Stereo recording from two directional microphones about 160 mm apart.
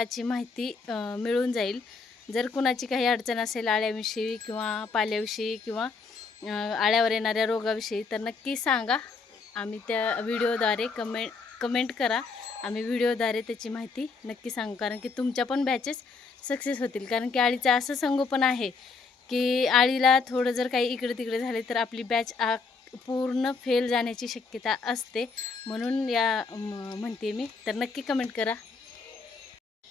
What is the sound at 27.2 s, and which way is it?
Speech, centre (ahead or behind).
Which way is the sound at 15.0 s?
5° left (ahead or behind).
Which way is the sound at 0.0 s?
Centre (ahead or behind).